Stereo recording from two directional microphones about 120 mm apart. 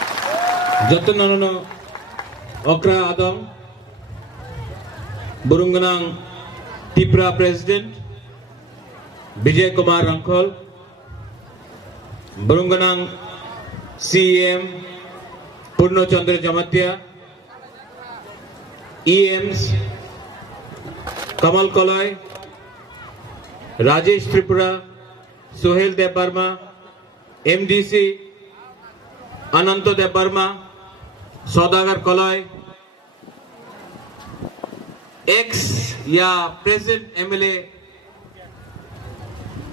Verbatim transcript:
Jatanono Okra Adam Burunganang Tipra President Vijay Kumar Rankol Burunganang C M Purno Chandra Jamatia E Ms Kamal Kolai Rajesh Tripura Sohel Dev Barma M D C Ananto Dev Barma Saudagar Kolai ex या present M L A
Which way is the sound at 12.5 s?
30° left (ahead or behind).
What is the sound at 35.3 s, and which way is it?
A man's voice, 30° left (ahead or behind).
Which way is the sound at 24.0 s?
25° left (ahead or behind).